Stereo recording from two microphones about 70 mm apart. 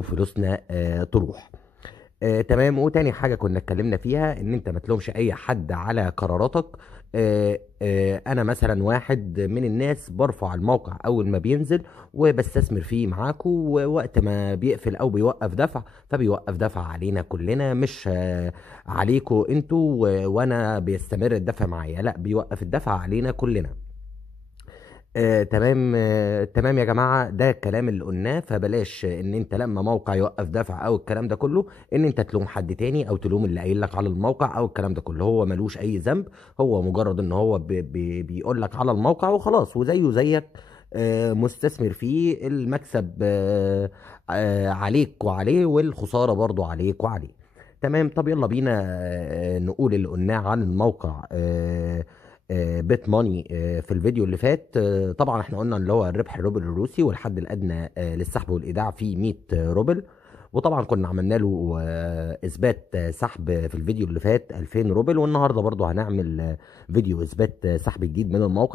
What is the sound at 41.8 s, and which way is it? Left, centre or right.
Speech, left.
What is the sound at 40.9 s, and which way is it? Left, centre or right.
Speech, left.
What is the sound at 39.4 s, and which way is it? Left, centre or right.
Speech, left.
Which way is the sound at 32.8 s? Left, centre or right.
Centre.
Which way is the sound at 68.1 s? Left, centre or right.
Left.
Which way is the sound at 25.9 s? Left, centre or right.
Left.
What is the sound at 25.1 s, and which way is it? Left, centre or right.
Speech, left.